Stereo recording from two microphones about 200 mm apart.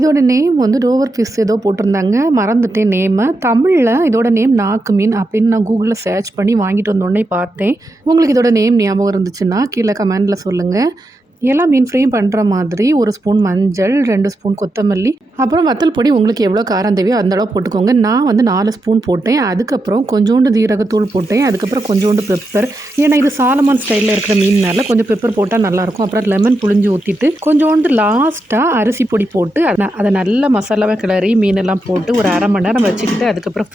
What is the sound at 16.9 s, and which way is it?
Speech, 20° right (ahead or behind).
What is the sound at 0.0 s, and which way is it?
A woman's voice, 15° right (ahead or behind).